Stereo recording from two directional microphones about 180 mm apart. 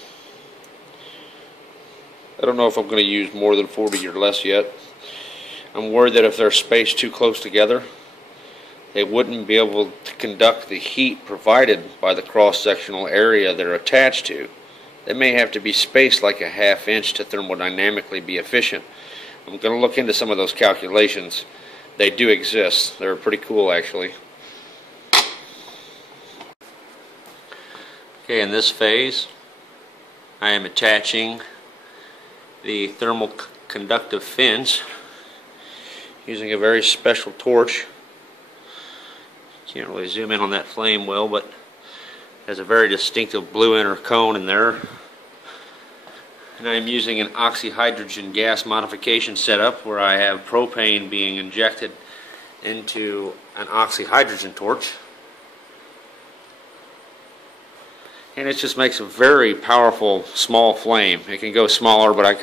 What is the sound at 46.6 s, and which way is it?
Speech, centre (ahead or behind).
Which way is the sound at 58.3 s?
Centre (ahead or behind).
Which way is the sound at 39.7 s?
5° right (ahead or behind).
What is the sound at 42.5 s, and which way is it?
Speech, centre (ahead or behind).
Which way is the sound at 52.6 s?
20° left (ahead or behind).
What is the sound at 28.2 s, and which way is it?
Speech, centre (ahead or behind).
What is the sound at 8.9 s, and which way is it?
Speech, centre (ahead or behind).